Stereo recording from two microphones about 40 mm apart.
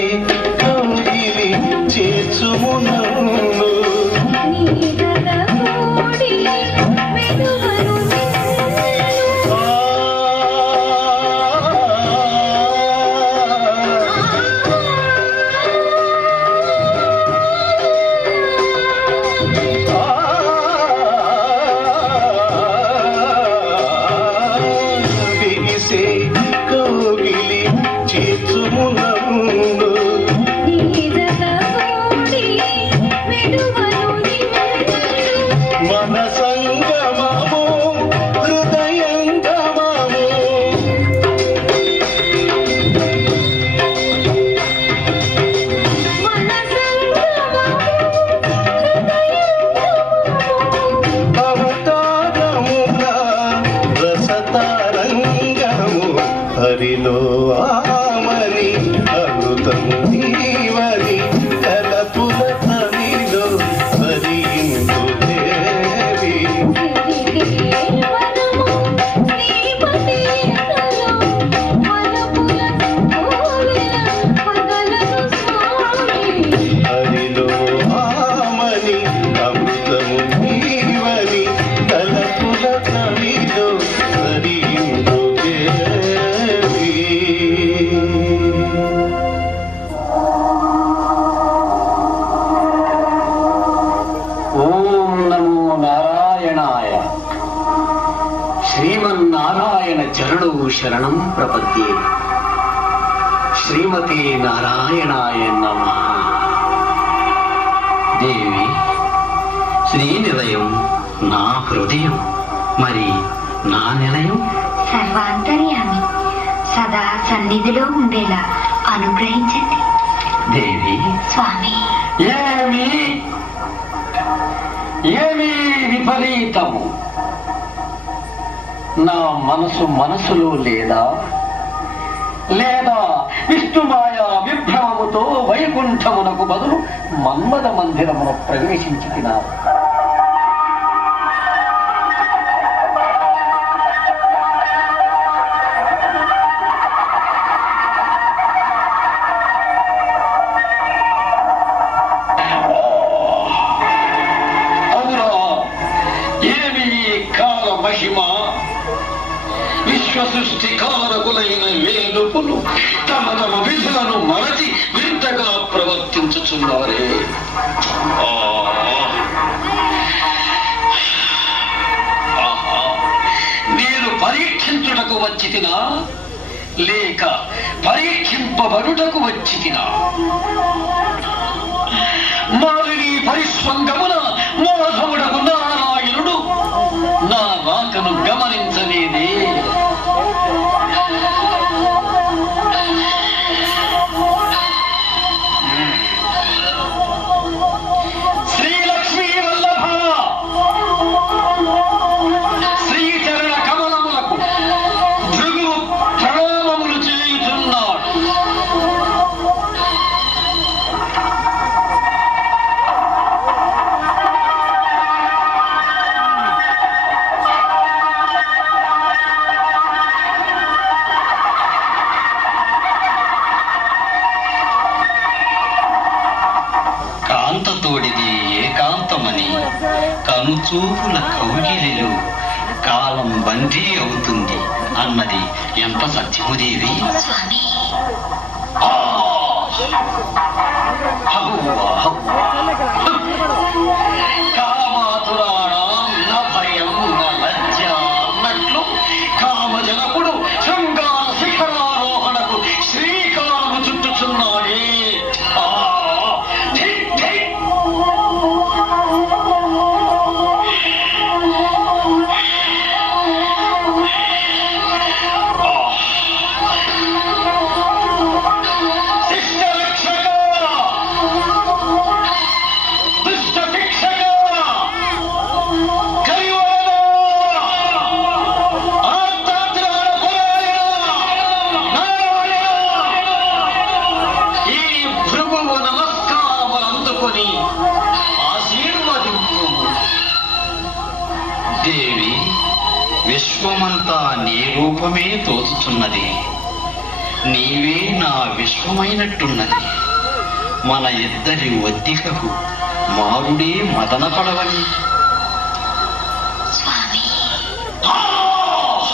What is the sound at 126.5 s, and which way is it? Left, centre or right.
A man's voice, left.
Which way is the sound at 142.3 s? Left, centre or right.
Left.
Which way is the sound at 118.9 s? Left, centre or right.
Left.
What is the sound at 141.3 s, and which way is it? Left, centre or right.
Music, left.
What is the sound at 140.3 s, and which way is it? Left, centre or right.
Music, left.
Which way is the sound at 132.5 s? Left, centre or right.
Left.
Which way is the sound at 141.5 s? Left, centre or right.
Left.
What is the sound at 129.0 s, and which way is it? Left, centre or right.
A man's voice, left.